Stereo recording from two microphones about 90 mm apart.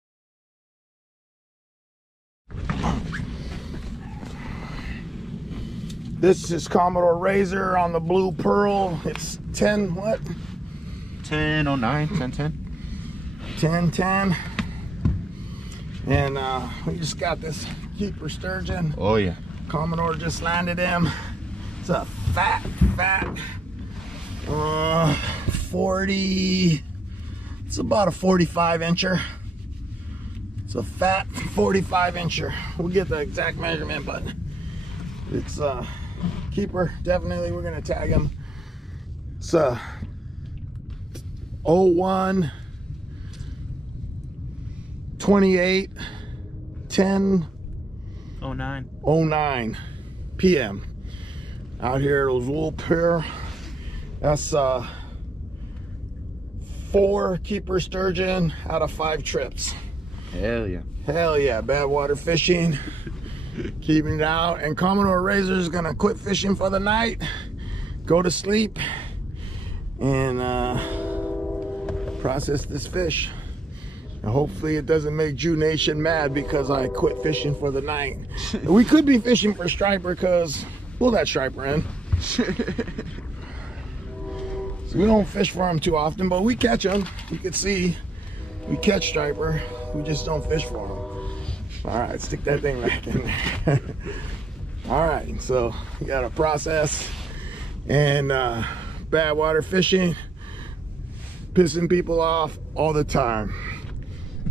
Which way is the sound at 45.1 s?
55° right (ahead or behind).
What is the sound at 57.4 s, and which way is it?
Speech, 65° right (ahead or behind).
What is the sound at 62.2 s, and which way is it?
Speech, 25° right (ahead or behind).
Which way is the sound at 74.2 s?
50° right (ahead or behind).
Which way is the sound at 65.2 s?
55° right (ahead or behind).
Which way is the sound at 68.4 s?
70° right (ahead or behind).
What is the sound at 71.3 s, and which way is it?
Vehicle, 15° left (ahead or behind).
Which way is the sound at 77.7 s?
25° right (ahead or behind).